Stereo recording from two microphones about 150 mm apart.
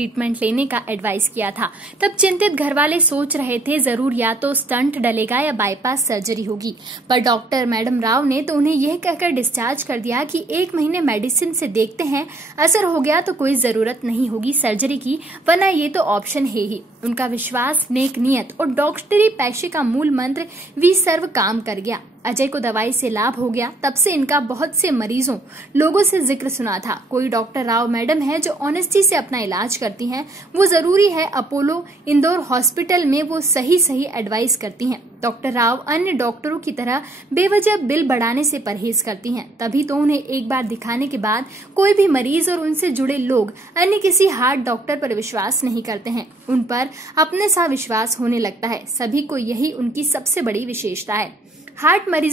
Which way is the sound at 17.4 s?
15° right (ahead or behind).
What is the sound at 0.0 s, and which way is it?
A woman's voice, 10° right (ahead or behind).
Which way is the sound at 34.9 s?
20° right (ahead or behind).